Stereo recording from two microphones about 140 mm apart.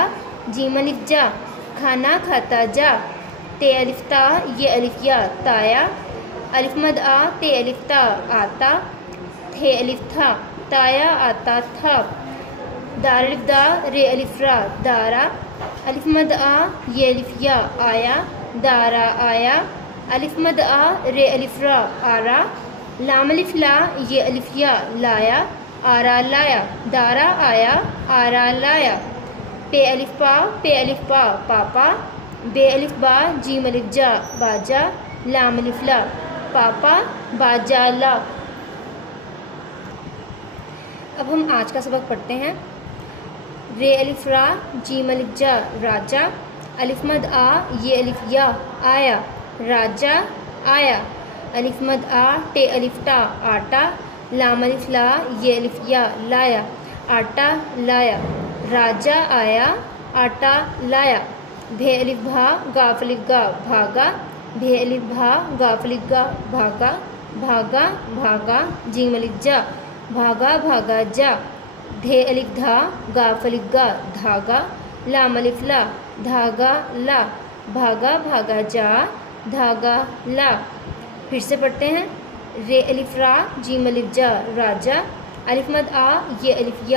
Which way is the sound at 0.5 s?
80° left.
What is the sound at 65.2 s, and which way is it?
A woman's voice, 80° left.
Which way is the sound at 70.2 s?
80° left.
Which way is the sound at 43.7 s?
90° left.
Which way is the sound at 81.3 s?
90° left.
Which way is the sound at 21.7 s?
90° left.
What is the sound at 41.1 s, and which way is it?
A woman's voice, 70° left (ahead or behind).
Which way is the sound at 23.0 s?
90° left.